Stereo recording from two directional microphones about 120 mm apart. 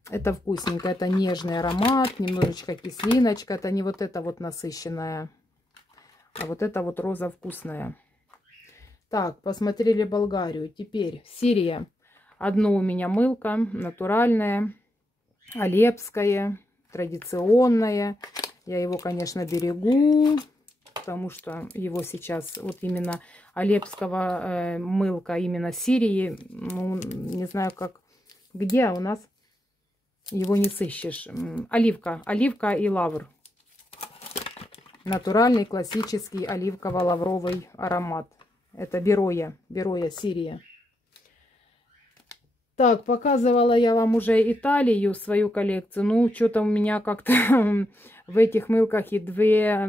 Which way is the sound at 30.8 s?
10° left (ahead or behind).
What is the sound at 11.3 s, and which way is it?
Speech, 55° left (ahead or behind).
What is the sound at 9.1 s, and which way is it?
Speech, 30° left (ahead or behind).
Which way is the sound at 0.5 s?
35° left (ahead or behind).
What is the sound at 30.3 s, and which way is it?
Speech, 25° left (ahead or behind).